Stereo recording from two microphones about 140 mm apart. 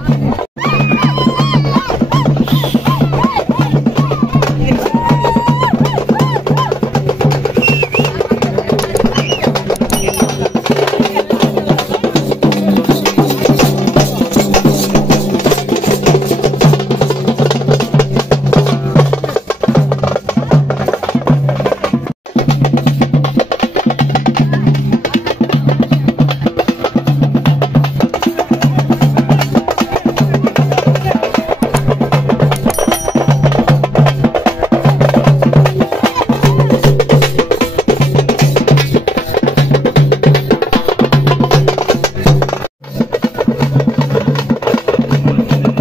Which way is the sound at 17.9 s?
15° left (ahead or behind).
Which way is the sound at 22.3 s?
50° left (ahead or behind).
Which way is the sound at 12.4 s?
55° left (ahead or behind).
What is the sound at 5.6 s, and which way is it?
Music, 30° left (ahead or behind).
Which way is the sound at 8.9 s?
25° left (ahead or behind).